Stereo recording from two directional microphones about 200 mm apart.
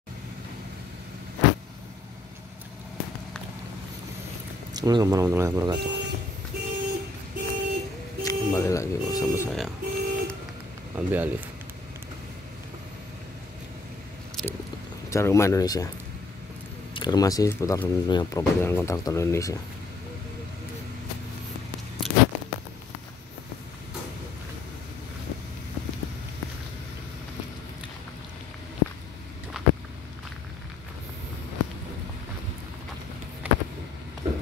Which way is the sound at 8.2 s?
15° left (ahead or behind).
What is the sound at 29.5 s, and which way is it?
Vehicle, 5° right (ahead or behind).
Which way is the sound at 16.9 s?
20° left (ahead or behind).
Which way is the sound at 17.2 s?
15° left (ahead or behind).